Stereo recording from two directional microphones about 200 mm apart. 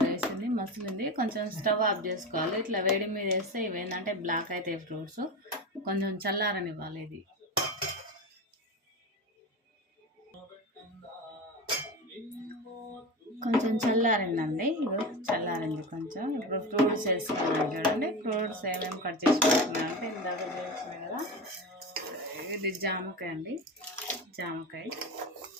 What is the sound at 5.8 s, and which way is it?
A woman's voice, 50° right (ahead or behind).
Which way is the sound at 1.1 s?
45° right (ahead or behind).